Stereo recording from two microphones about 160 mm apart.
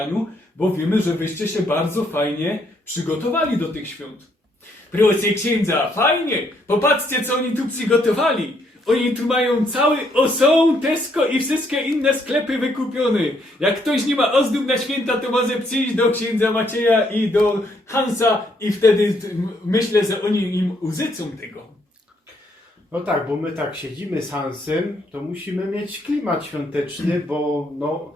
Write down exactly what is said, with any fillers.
bo wiemy, że wyście się bardzo fajnie przygotowali do tych świąt. Proszę księdza, fajnie! Popatrzcie, co oni tu przygotowali! Oni tu mają cały Oson, Tesco i wszystkie inne sklepy wykupione. Jak ktoś nie ma ozdób na święta, to może przyjść do księdza Macieja i do Hansa i wtedy myślę, że oni im uzycą tego. No tak, bo my tak siedzimy z Hansem, to musimy mieć klimat świąteczny, bo no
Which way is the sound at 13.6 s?
Centre (ahead or behind).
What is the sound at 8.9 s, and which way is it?
Speech, 5° right (ahead or behind).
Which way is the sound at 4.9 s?
15° left (ahead or behind).